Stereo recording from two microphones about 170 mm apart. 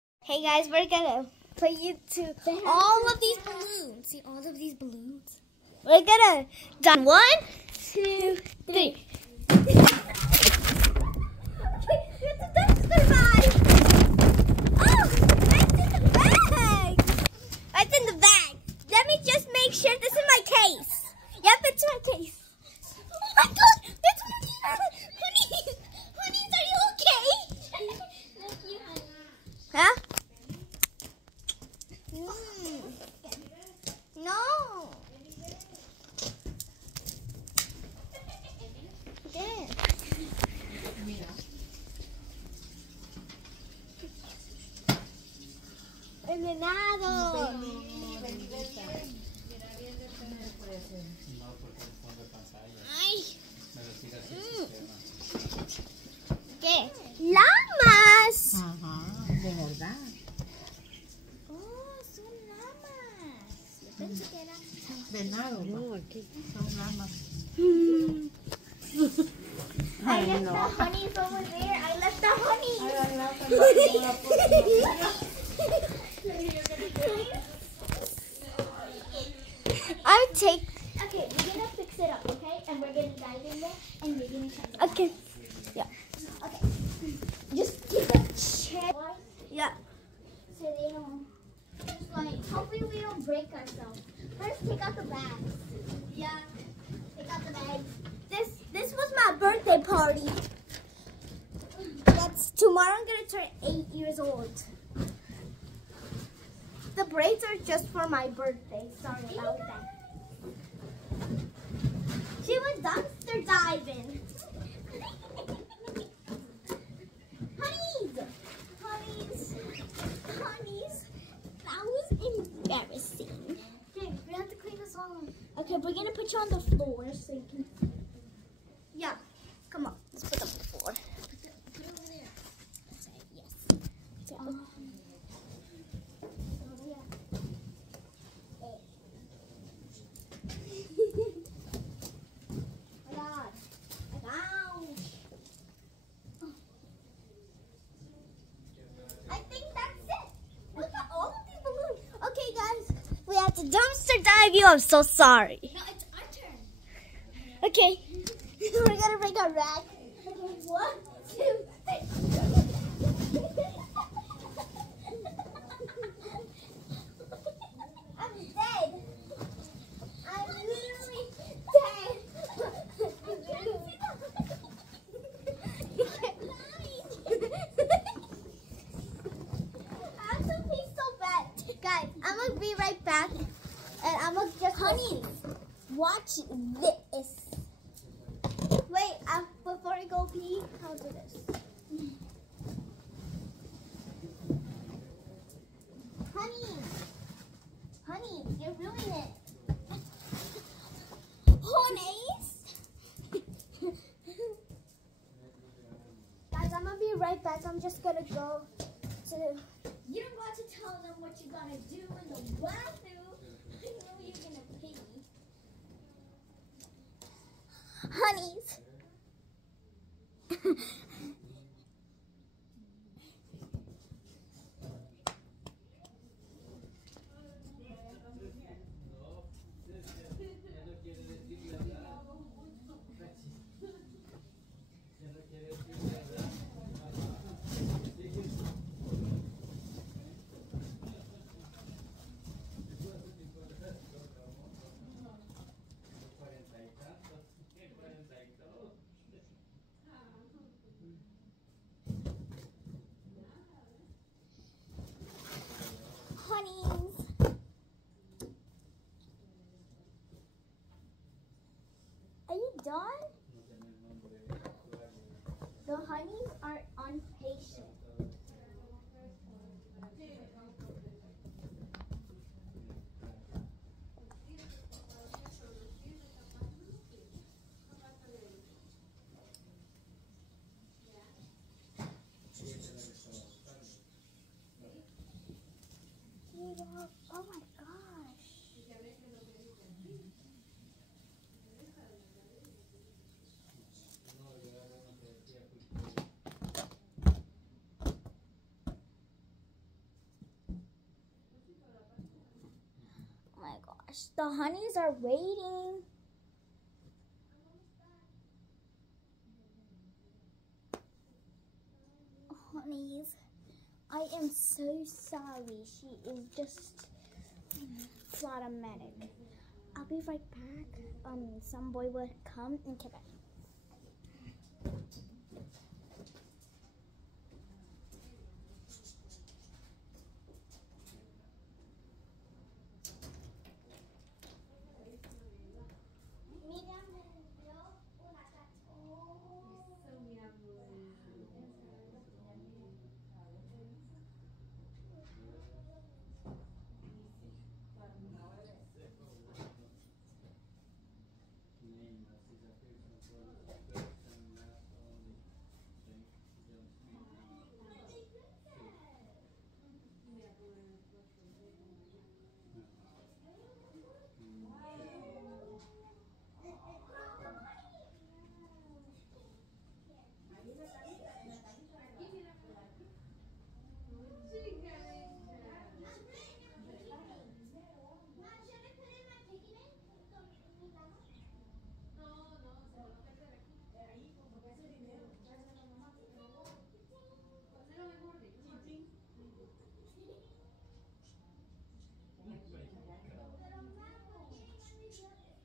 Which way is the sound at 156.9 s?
5° right (ahead or behind).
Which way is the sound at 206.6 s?
Centre (ahead or behind).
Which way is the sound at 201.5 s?
30° left (ahead or behind).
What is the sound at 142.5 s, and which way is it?
Clip-clop, 25° left (ahead or behind).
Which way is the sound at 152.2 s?
Centre (ahead or behind).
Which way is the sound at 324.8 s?
20° right (ahead or behind).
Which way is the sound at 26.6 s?
40° right (ahead or behind).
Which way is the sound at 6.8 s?
5° right (ahead or behind).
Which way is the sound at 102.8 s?
25° right (ahead or behind).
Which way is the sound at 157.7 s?
25° right (ahead or behind).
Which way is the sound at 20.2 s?
15° right (ahead or behind).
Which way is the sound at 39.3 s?
20° left (ahead or behind).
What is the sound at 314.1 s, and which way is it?
A child's voice, 25° left (ahead or behind).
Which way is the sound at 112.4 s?
5° right (ahead or behind).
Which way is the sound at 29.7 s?
5° right (ahead or behind).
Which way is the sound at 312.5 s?
20° left (ahead or behind).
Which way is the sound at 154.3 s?
10° right (ahead or behind).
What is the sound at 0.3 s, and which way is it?
A child's voice, 5° right (ahead or behind).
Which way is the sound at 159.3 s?
5° right (ahead or behind).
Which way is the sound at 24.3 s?
15° right (ahead or behind).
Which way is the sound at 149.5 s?
Centre (ahead or behind).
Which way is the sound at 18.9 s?
15° right (ahead or behind).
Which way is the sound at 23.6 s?
5° right (ahead or behind).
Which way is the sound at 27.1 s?
20° right (ahead or behind).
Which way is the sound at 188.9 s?
5° right (ahead or behind).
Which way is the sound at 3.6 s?
50° left (ahead or behind).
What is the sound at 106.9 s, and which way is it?
A woman's voice, 15° right (ahead or behind).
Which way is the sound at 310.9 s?
15° left (ahead or behind).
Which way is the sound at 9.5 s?
50° left (ahead or behind).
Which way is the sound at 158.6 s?
5° right (ahead or behind).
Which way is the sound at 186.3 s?
20° left (ahead or behind).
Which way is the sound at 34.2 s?
15° left (ahead or behind).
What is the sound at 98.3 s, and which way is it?
A woman's voice, 10° right (ahead or behind).